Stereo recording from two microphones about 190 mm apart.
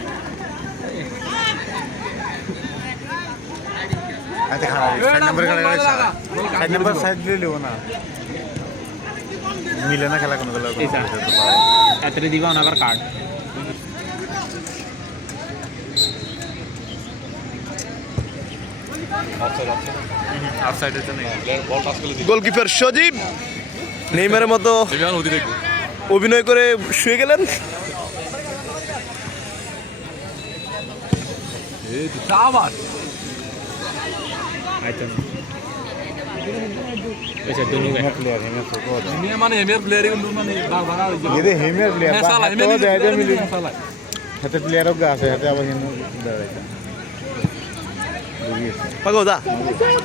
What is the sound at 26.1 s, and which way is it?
Speech, 5° left (ahead or behind).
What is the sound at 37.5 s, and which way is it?
Speech, 65° right (ahead or behind).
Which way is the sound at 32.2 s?
55° right (ahead or behind).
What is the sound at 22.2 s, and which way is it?
Speech, centre (ahead or behind).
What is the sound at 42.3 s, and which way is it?
A man's voice, 50° right (ahead or behind).